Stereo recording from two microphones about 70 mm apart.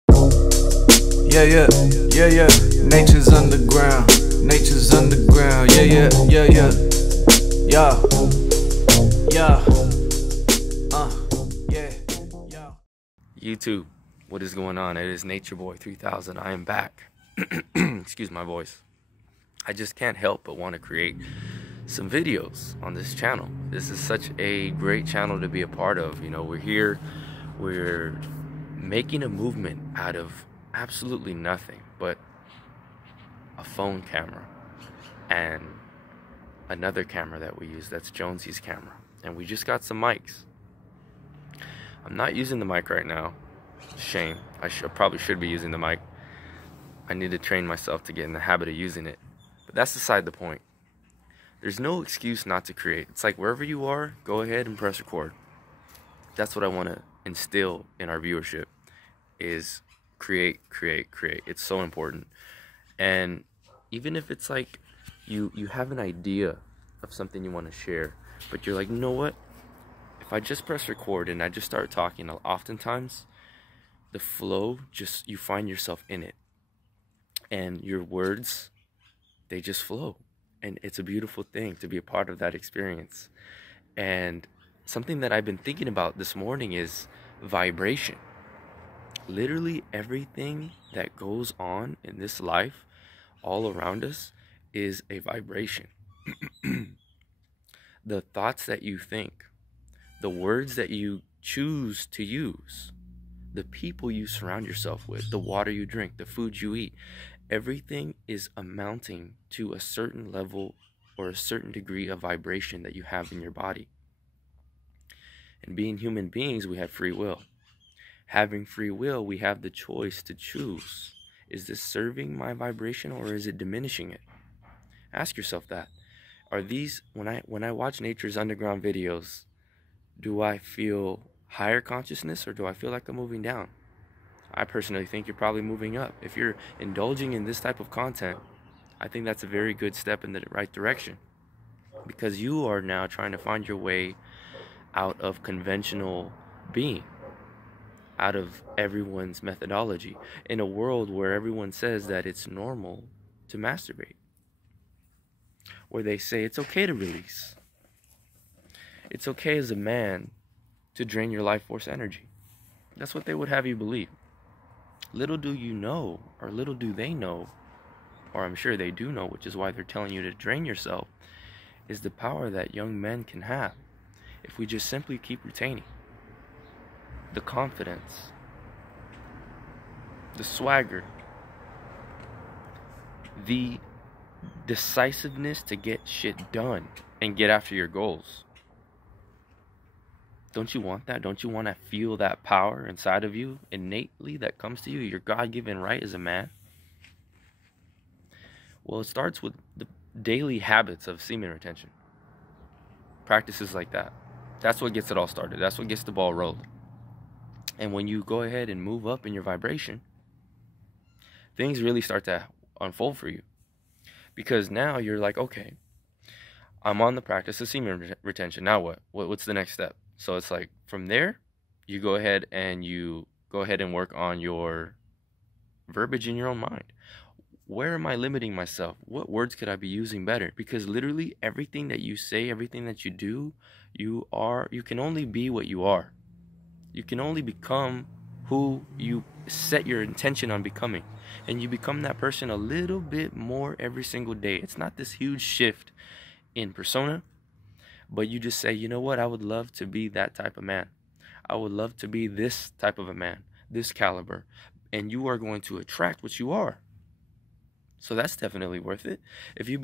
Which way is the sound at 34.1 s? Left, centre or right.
Centre.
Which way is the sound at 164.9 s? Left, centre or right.
Centre.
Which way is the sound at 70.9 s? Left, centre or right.
Centre.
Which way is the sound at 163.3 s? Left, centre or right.
Centre.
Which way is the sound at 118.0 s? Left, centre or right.
Right.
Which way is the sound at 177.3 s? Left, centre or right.
Right.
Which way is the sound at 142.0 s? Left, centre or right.
Right.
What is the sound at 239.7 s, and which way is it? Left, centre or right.
Speech, centre.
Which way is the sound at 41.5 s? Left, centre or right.
Right.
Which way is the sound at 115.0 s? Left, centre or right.
Right.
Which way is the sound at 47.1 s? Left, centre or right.
Centre.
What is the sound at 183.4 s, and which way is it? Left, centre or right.
Speech, right.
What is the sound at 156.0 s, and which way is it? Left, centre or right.
Speech, right.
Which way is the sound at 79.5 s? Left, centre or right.
Right.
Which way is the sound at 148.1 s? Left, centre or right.
Centre.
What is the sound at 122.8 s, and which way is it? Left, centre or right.
Speech, right.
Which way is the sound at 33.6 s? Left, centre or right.
Right.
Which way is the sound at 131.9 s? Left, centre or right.
Right.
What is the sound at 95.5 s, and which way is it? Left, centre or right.
Pig, right.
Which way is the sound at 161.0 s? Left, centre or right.
Centre.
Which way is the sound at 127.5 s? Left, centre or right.
Centre.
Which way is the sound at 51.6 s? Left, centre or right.
Right.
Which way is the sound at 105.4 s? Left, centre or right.
Right.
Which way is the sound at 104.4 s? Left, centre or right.
Centre.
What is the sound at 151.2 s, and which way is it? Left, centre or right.
Speech, centre.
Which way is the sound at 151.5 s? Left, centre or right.
Right.